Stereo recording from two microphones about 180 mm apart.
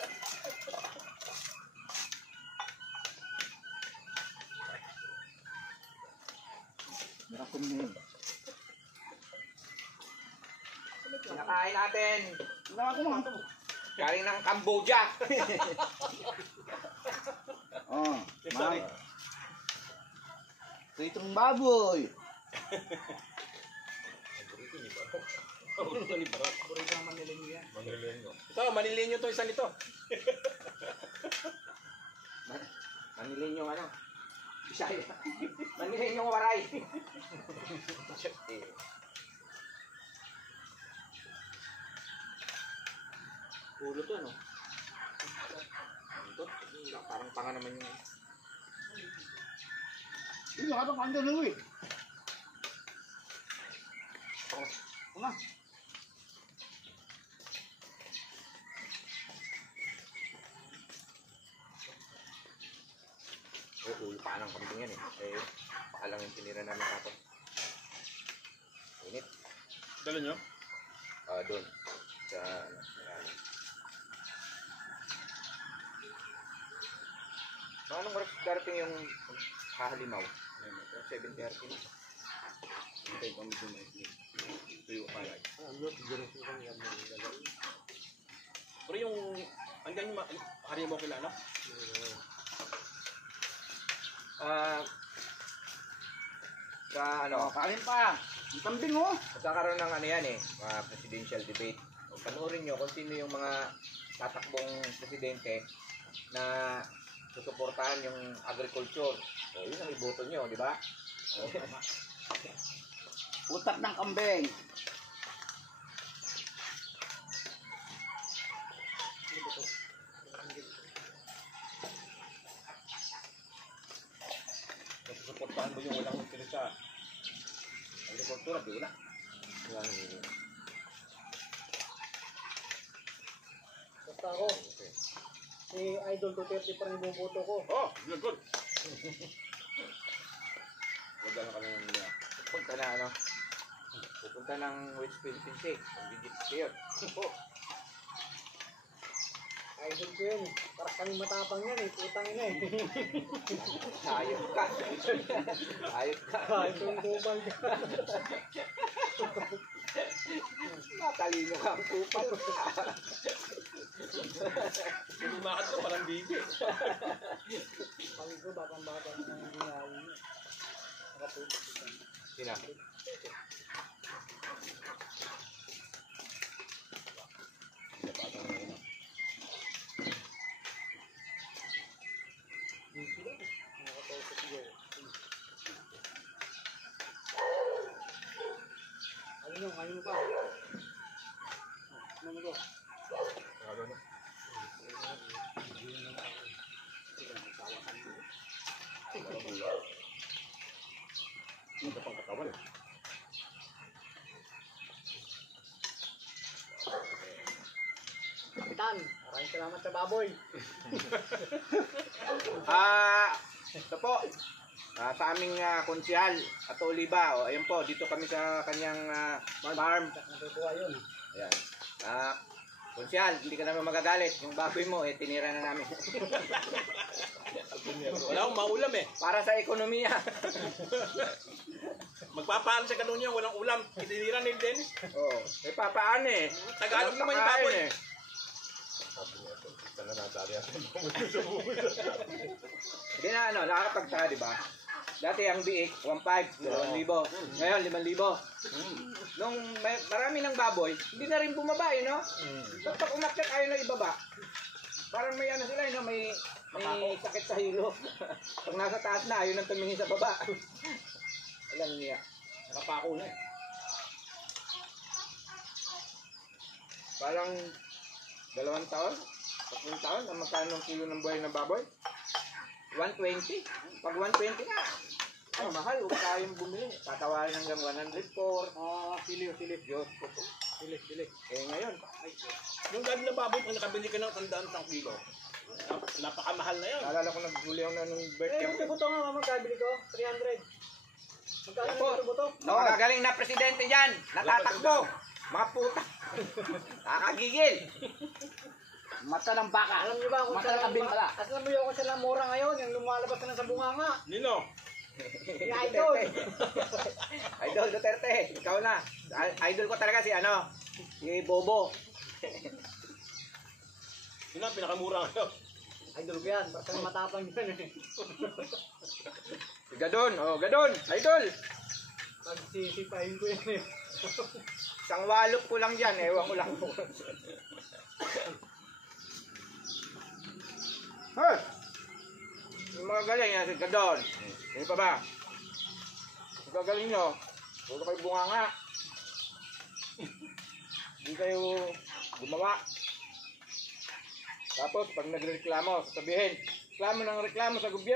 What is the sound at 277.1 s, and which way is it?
Speech, 5° left (ahead or behind).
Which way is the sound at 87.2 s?
5° left (ahead or behind).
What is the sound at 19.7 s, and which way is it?
Chicken, centre (ahead or behind).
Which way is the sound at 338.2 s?
10° left (ahead or behind).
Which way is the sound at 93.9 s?
10° left (ahead or behind).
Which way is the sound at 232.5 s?
5° left (ahead or behind).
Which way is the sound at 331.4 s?
20° left (ahead or behind).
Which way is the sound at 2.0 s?
Centre (ahead or behind).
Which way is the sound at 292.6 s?
10° left (ahead or behind).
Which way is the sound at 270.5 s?
Centre (ahead or behind).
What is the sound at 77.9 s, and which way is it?
Speech, 10° left (ahead or behind).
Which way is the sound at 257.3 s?
5° left (ahead or behind).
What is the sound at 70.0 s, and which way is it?
A man's voice, centre (ahead or behind).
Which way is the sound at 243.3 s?
10° left (ahead or behind).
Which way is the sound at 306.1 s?
5° left (ahead or behind).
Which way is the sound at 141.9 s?
Centre (ahead or behind).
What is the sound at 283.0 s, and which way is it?
Speech, centre (ahead or behind).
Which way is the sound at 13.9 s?
5° left (ahead or behind).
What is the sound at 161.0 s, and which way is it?
Speech, 5° left (ahead or behind).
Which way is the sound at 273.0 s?
5° left (ahead or behind).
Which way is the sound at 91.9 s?
Centre (ahead or behind).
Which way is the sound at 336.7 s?
15° left (ahead or behind).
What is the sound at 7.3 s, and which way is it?
Chicken, 15° right (ahead or behind).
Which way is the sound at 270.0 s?
15° left (ahead or behind).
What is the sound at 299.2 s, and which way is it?
A man's voice, 20° left (ahead or behind).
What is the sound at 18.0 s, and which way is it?
Speech, centre (ahead or behind).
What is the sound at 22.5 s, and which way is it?
Chuckle, centre (ahead or behind).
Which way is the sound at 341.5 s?
15° left (ahead or behind).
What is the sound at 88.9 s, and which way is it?
A man's voice, centre (ahead or behind).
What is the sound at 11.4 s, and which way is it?
Speech, 15° right (ahead or behind).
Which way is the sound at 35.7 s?
10° left (ahead or behind).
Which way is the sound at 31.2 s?
Centre (ahead or behind).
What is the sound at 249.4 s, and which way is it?
A man's voice, 5° left (ahead or behind).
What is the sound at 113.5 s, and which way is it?
Speech, 15° left (ahead or behind).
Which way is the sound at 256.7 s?
Centre (ahead or behind).